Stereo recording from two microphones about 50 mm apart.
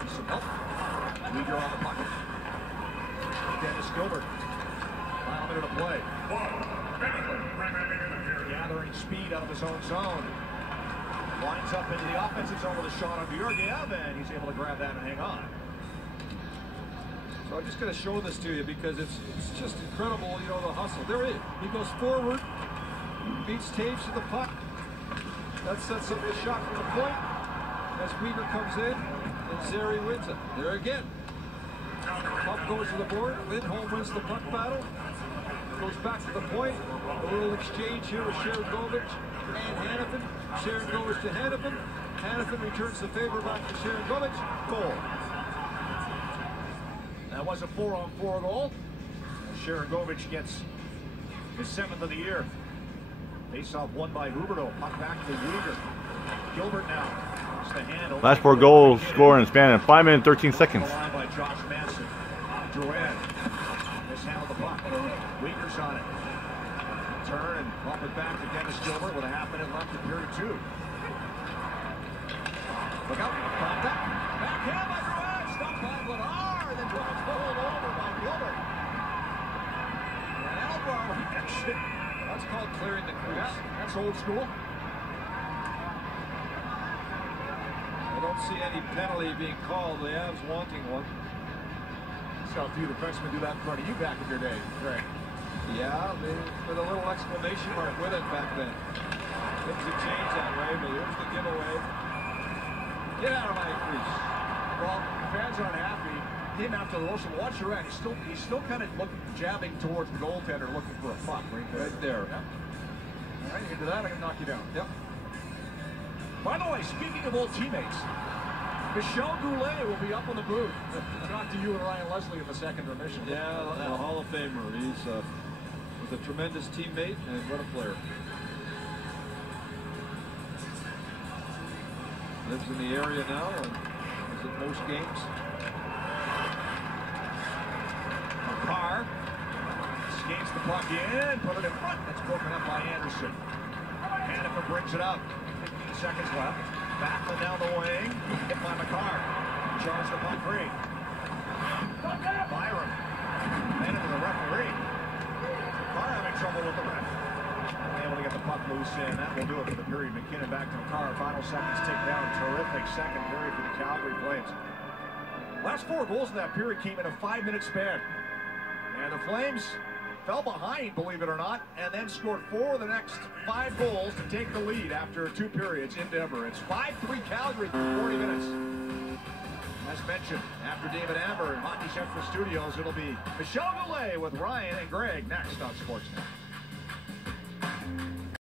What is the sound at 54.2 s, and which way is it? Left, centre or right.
Speech, centre.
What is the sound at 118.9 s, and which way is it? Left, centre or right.
Speech, centre.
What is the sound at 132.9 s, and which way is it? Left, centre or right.
Speech, centre.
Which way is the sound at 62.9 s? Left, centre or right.
Centre.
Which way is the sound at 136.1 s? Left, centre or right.
Centre.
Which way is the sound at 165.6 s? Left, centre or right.
Centre.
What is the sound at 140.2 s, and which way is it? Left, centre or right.
Speech, centre.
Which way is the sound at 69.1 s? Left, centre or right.
Centre.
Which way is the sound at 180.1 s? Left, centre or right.
Centre.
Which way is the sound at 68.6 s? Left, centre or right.
Centre.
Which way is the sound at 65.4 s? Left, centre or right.
Centre.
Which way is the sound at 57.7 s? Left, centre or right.
Centre.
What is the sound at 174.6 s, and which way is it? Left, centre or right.
Speech, centre.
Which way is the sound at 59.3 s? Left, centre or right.
Left.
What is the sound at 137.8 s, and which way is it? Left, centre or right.
Vehicle, centre.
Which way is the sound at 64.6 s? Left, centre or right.
Centre.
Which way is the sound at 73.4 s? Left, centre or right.
Centre.